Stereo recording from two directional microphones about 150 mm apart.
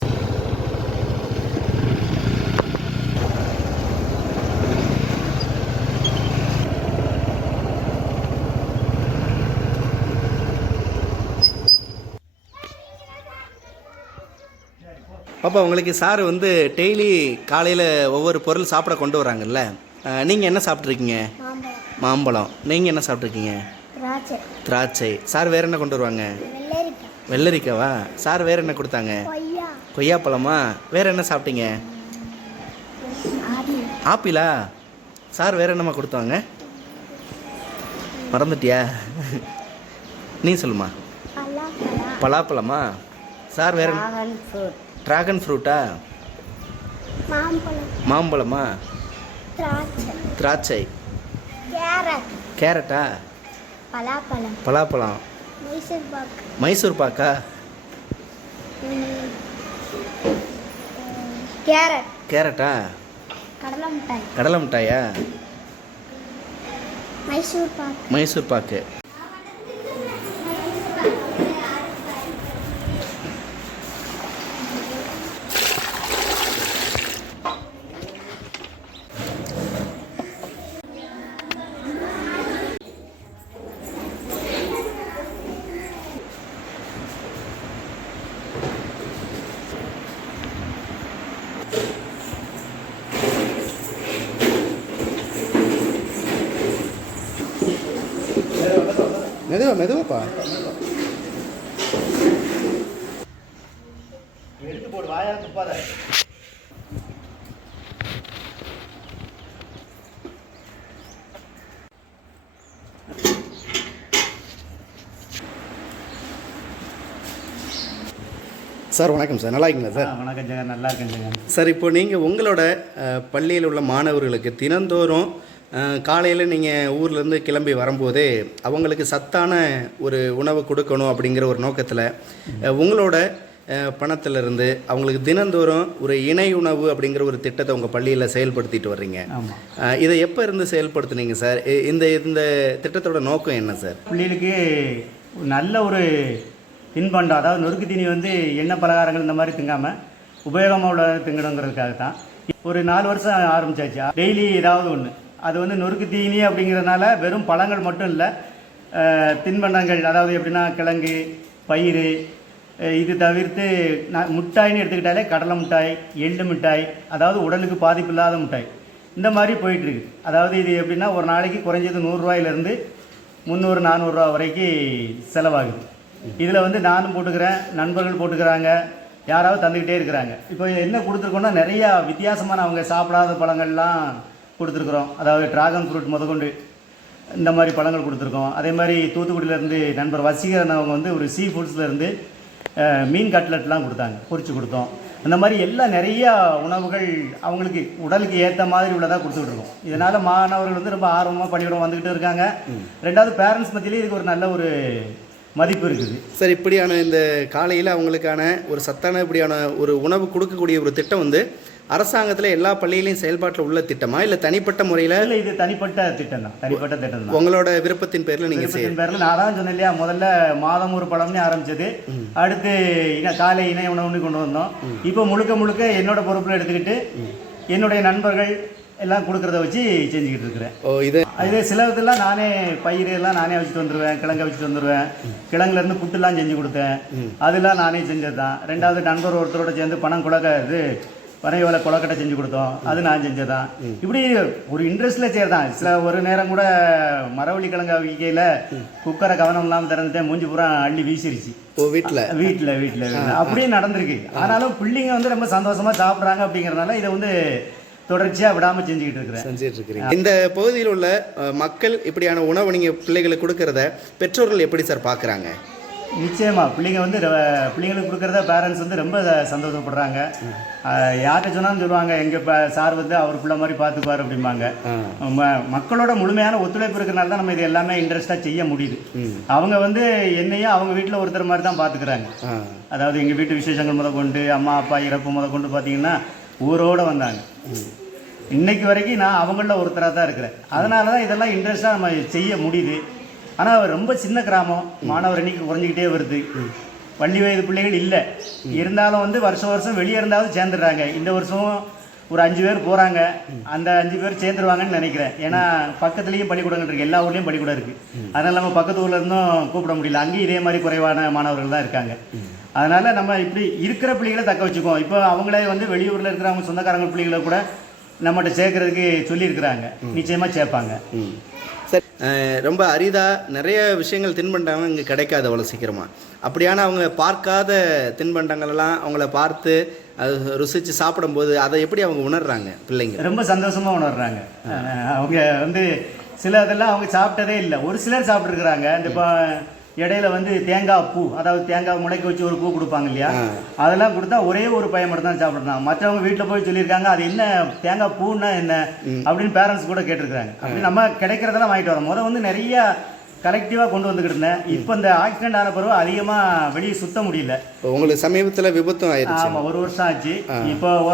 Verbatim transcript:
பாப்பா, உங்களுக்கு சார் வந்து டெய்லி காலையில் ஒவ்வொரு பொருள் சாப்பிட கொண்டு வராங்கல்ல, நீங்கள் என்ன சாப்பிட்ருக்கீங்க? மாம்பழம். நீங்கள் என்ன சாப்பிட்ருக்கீங்க? திராட்சை. திராட்சை. சார் வேறு என்ன கொண்டு வருவாங்க? வெள்ளரிக்காவா? சார் வேறு என்ன கொடுத்தாங்க? கொய்யாப்பழமா? வேறு என்ன சாப்பிட்டீங்க? ஆப்பிளா? சார் வேறு என்னம்மா கொடுத்தாங்க? மறந்துட்டியா? நீ சொல்லுமா. பலாப்பழமா? சார் வேறு? ட்ராகன் ஃப்ரூட்டா? மாம்பழமா? திராட்சை. கேரட்டா? பலாப்பழம். பலாப்பழம். மைசூர் பாக்கா? கேரட். கேரட்டா? கடலை மிட்டாய். கடலை மிட்டாயா? மைசூர் பாக்கு. மைசூர் பாக்கு. மெதுவா மெதுவாப்பா எடுத்து போடு, வாயால துப்பாத. சார் வணக்கம் சார், நல்லா இருக்கீங்களா சார்? வணக்கம் ஜெகன், நல்லா இருக்கேன் ஜெகன். சார், இப்போ நீங்கள் உங்களோட பள்ளியில் உள்ள மாணவர்களுக்கு தினந்தோறும் காலையில் நீங்கள் ஊர்லேருந்து கிளம்பி வரும்போதே அவங்களுக்கு சத்தான ஒரு உணவு கொடுக்கணும் அப்படிங்கிற ஒரு நோக்கத்தில் உங்களோட பணத்திலிருந்து அவங்களுக்கு தினந்தோறும் ஒரு இணை உணவு அப்படிங்கிற ஒரு திட்டத்தை உங்கள் பள்ளியில் செயல்படுத்திட்டு வர்றீங்க. இதை எப்போ இருந்து செயல்படுத்துனீங்க சார்? இந்த இந்த திட்டத்தோட நோக்கம் என்ன சார்? பிள்ளைகளுக்கு நல்ல ஒரு தின்பண்டம், அதாவது நொறுக்கு தீனி வந்து எண்ணெய் பலகாரங்கள் இந்த மாதிரி திங்காமல் உபயோகமாக உள்ள திங்கணுங்கிறதுக்காக தான் ஒரு நாலு வருஷம் ஆரம்பிச்சாச்சு. டெய்லி ஏதாவது ஒன்று, அது வந்து நொறுக்கு தீனி அப்படிங்கிறதுனால வெறும் பழங்கள் மட்டும் இல்லை, தின்பண்டங்கள், அதாவது எப்படின்னா கிழங்கு, பயிறு, இது தவிர்த்து நான் மிட்டாய்னு எடுத்துக்கிட்டாலே கடலை மிட்டாய், எள்ளு மிட்டாய், அதாவது உடலுக்கு பாதிப்பு இல்லாத மிட்டாய், இந்த மாதிரி போயிட்டுருக்கு. அதாவது இது எப்படின்னா ஒரு நாளைக்கு குறைஞ்சது நூறுரூவாயிலேருந்து முந்நூறு நானூறுரூவா வரைக்கும் செலவாகுது. இதில் வந்து நானும் போட்டுக்கிறேன், நண்பர்கள் போட்டுக்கிறாங்க, யாராவது தந்துக்கிட்டே இருக்கிறாங்க. இப்போ என்ன கொடுத்துருக்கோன்னா நிறையா வித்தியாசமான அவங்க சாப்பிடாத பழங்கள்லாம் கொடுத்துருக்குறோம். அதாவது ட்ராகன் ஃப்ரூட் முதற்கொண்டு இந்த மாதிரி பழங்கள் கொடுத்துருக்கோம். அதே மாதிரி தூத்துக்குடியிலேருந்து நண்பர் வசீகரன் அவங்க வந்து ஒரு சீ ஃபுட்ஸ்லேருந்து மீன் கட்லெட்லாம் கொடுத்தாங்க, பொரிச்சு கொடுத்தோம். அந்த மாதிரி எல்லாம் நிறையா உணவுகள் அவங்களுக்கு உடலுக்கு ஏற்ற மாதிரி உள்ளதாக கொடுத்துக்கிட்டு இருக்கோம். இதனால் மாணவர்கள் வந்து ரொம்ப ஆர்வமாக பள்ளிக்கூடம் வந்துக்கிட்டு இருக்காங்க. ரெண்டாவது பேரண்ட்ஸ் மத்தியிலே இதுக்கு ஒரு நல்ல ஒரு மதிப்பு இருக்குது. சார், இப்படியான இந்த காலையில் அவங்களுக்கான ஒரு சத்தான இப்படியான ஒரு உணவு கொடுக்கக்கூடிய ஒரு திட்டம் வந்து அரசாங்கத்தில் எல்லா பள்ளியிலையும் செயல்பாட்டில் உள்ள திட்டமா இல்லை தனிப்பட்ட முறையில்? இல்லை, இது தனிப்பட்ட திட்டம் தான். தனிப்பட்ட திட்டம் தான். உங்களோட விருப்பத்தின் பேரில் நீங்கள் செய்யும் பேரில் நான் தான் சொன்னேன் இல்லையா, முதல்ல மாதம் ஒரு பழம்னு ஆரம்பிச்சது, அடுத்து இன காலை இணை உணவுன்னு கொண்டு வந்தோம். இப்போ முழுக்க முழுக்க என்னோட பொறுப்பில் எடுத்துக்கிட்டு என்னுடைய நண்பர்கள் எல்லாம் கொடுக்குறத வச்சு செஞ்சுக்கிட்டு இருக்கிறேன். ஓ, இது இதே சிலவதெல்லாம் நானே பயிர் எல்லாம் நானே வச்சுட்டு வந்துடுவேன், கிழங்க வச்சுட்டு வந்துடுவேன். கிழங்குலேருந்து புட்டுலாம் செஞ்சு கொடுத்தேன், அதெல்லாம் நானே செஞ்சது தான். ரெண்டாவது நண்பர் ஒருத்தரோட சேர்ந்து பணம் குழக்க இது வரையோல கொலக்கட்டை செஞ்சு கொடுத்தோம், அது நான் செஞ்சதான். இப்படி ஒரு இன்ட்ரெஸ்ட்ல செய்யறதான். சில ஒரு நேரம் கூட மரவள்ளி கிழங்கு விற்கையில குக்கரை கவனம் இல்லாமல் திறந்துட்டேன், மூஞ்சி பூரா அள்ளி வீசிருச்சு வீட்டில் வீட்டில் வீட்டில் அப்படியே நடந்திருக்கு. ஆனாலும் பிள்ளைங்க வந்து ரொம்ப சந்தோஷமா சாப்பிட்றாங்க. அப்படிங்கிறதுனால இதை வந்து தொடர்ச்சியாக விடாமல் செஞ்சுக்கிட்டு இருக்கிறேன் செஞ்சுட்டு இருக்கிறேன். இந்த பகுதியில் உள்ள மக்கள் இப்படியான உணவு நீங்கள் பிள்ளைகளுக்கு கொடுக்கறத பெற்றோர்கள் எப்படி சார் பார்க்குறாங்க? நிச்சயமாக பிள்ளைங்க வந்து பிள்ளைங்களுக்கு கொடுக்குறத பேரண்ட்ஸ் வந்து ரொம்ப சந்தோஷப்படுறாங்க. யார்கிட்ட சொன்னாலும் சொல்லுவாங்க, எங்கள் சார் வந்து அவர் பிள்ளை மாதிரி பார்த்துக்குவார் அப்படிம்பாங்க. மக்களோட முழுமையான ஒத்துழைப்பு இருக்கிறனால தான் நம்ம இது எல்லாமே இன்ட்ரெஸ்டாக செய்ய முடியுது. அவங்க வந்து என்னையும் அவங்க வீட்டில் ஒருத்தர் மாதிரி தான் பார்த்துக்கிறாங்க. அதாவது எங்கள் வீட்டு விசேஷங்கள் முத கொண்டு அம்மா அப்பா இறப்பு முத கொண்டு பார்த்தீங்கன்னா ஊரோடு வந்தாங்க. இன்னைக்கு வரைக்கும் நான் அவங்கள ஒருத்தராக தான் இருக்கிறேன். அதனால தான் இதெல்லாம் இன்ட்ரெஸ்டாக நம்ம செய்ய முடியுது. ஆனால் ரொம்ப சின்ன கிராமம், மாணவர் எண்ணிக்கை குறைஞ்சிக்கிட்டே வருது, பள்ளி வயது பிள்ளைகள் இல்லை. இருந்தாலும் வந்து வருஷம் வருஷம் வெளியே இருந்தாலும் சேர்ந்துடுறாங்க. இந்த வருஷம் ஒரு அஞ்சு பேர் போகிறாங்க, அந்த அஞ்சு பேர் சேர்ந்துருவாங்கன்னு நினைக்கிறேன். ஏன்னா பக்கத்துலேயும் பள்ளிக்கூடங்கள் இருக்குது, எல்லா ஊர்லேயும் பள்ளிக்கூடம் இருக்குது. அதனால் நம்ம பக்கத்து ஊரில் இருந்தும் கூப்பிட முடியல, அங்கேயும் இதே மாதிரி குறைவான மாணவர்கள் தான் இருக்காங்க. அதனால் நம்ம இப்படி இருக்கிற பிள்ளைகளை தக்க வச்சுக்குவோம். இப்போ அவங்களே வந்து வெளியூரில் இருக்கிறவங்க சொந்தக்காரங்க பிள்ளைகளை கூட நம்மகிட்ட சேர்க்கறதுக்கு சொல்லியிருக்கிறாங்க, நிச்சயமாக சேர்ப்பாங்க. சரி, ரொம்ப அரிதாக நிறைய விஷயங்கள் தின்பண்டங்கள் இங்கே கிடைக்காது அவ்வளோ சீக்கிரமாக. அப்படியான அவங்க பார்க்காத தின்பண்டங்கள்லாம் அவங்கள பார்த்து அது ருசித்து சாப்பிடும்போது அதை எப்படி அவங்க உணர்றாங்க? பிள்ளைங்க ரொம்ப சந்தோஷமாக உணர்றாங்க. அவங்க வந்து சில இதெல்லாம் அவங்க சாப்பிட்டதே இல்லை, ஒரு சிலர் சாப்பிட்ருக்குறாங்க. இந்த இப்போ இடையில வந்து தேங்காய் பூ, அதாவது தேங்காய் முளைக்க வச்சு ஒரு பூ கொடுப்பாங்க இல்லையா, அதெல்லாம் கொடுத்தா ஒரே ஒரு பையன் மட்டும் தான் சாப்பிட்றாங்க. மற்றவங்க வீட்டில் போய் சொல்லியிருக்காங்க, அது என்ன தேங்காய் பூன்னா என்ன அப்படின்னு பேரண்ட்ஸ் கூட கேட்டிருக்காங்க. அப்படி நம்ம கிடைக்கிறதெல்லாம் வாங்கிட்டு வரோம். முதல் வந்து நிறைய கலெக்டிவாக கொண்டு வந்துக்கிட்டு இருந்தேன். இப்போ இந்த ஆக்சிடென்ட் ஆன பிறகு அதிகமாக வெளியே சுத்த முடியல. உங்களுக்கு சமீபத்தில் விபத்தும் ஆயிடுச்சு? ஆமாம், ஒரு வருஷம் ஆச்சு. இப்போ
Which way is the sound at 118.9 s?
20° right (ahead or behind).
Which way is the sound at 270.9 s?
15° left (ahead or behind).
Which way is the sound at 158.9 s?
10° left (ahead or behind).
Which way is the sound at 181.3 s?
20° left (ahead or behind).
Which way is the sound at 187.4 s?
15° left (ahead or behind).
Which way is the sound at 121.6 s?
20° right (ahead or behind).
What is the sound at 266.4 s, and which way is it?
A man's voice, 15° left (ahead or behind).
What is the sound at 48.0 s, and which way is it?
A man's voice, 25° right (ahead or behind).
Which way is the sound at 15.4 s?
10° right (ahead or behind).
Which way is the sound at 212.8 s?
25° right (ahead or behind).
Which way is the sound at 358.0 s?
10° right (ahead or behind).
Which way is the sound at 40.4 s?
15° right (ahead or behind).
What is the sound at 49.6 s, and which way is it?
Speech, 5° left (ahead or behind).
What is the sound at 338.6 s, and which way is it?
A man's voice, 15° left (ahead or behind).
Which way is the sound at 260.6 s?
10° right (ahead or behind).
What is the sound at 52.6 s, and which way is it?
A man's voice, 20° right (ahead or behind).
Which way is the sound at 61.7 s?
Centre (ahead or behind).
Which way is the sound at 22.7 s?
15° right (ahead or behind).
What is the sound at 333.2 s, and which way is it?
A man's voice, 10° left (ahead or behind).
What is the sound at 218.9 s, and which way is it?
A man's voice, 15° left (ahead or behind).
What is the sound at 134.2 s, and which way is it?
A man's voice, 15° right (ahead or behind).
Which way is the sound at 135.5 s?
20° right (ahead or behind).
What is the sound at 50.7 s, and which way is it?
A man's voice, 20° right (ahead or behind).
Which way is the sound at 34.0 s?
15° right (ahead or behind).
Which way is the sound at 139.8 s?
15° right (ahead or behind).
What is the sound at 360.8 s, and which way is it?
A man's voice, 15° left (ahead or behind).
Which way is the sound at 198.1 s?
15° left (ahead or behind).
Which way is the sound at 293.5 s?
15° left (ahead or behind).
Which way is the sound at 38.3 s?
20° right (ahead or behind).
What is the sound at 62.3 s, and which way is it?
Speech, 15° right (ahead or behind).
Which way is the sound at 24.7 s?
15° right (ahead or behind).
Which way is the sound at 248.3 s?
15° left (ahead or behind).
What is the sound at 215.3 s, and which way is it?
A man's voice, 20° left (ahead or behind).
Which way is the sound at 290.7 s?
15° left (ahead or behind).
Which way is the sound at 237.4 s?
15° left (ahead or behind).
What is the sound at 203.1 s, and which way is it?
A man's voice, 20° left (ahead or behind).